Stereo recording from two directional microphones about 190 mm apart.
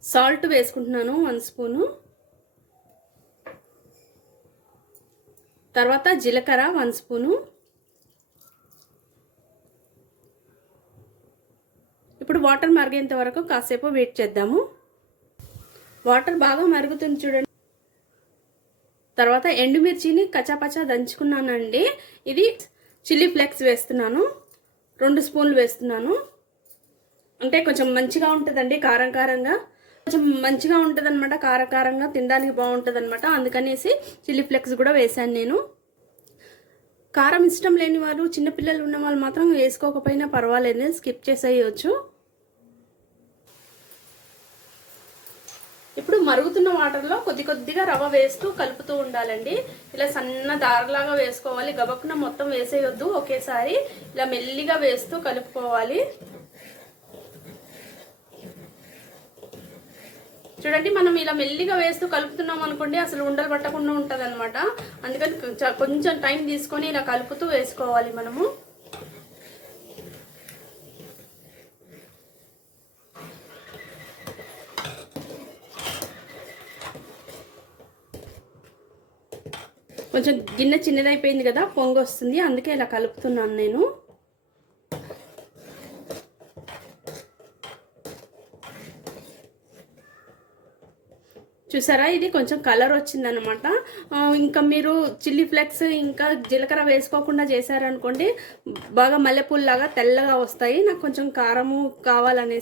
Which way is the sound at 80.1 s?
45° right (ahead or behind).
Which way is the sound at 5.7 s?
55° right (ahead or behind).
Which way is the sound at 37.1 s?
50° right (ahead or behind).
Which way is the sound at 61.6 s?
Centre (ahead or behind).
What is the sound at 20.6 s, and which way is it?
A woman's voice, 50° right (ahead or behind).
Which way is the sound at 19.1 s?
50° right (ahead or behind).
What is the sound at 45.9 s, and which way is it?
A woman's voice, 20° right (ahead or behind).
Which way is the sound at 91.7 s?
50° right (ahead or behind).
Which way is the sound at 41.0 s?
55° right (ahead or behind).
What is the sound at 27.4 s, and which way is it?
A woman's voice, 55° right (ahead or behind).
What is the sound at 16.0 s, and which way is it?
A woman's voice, 50° right (ahead or behind).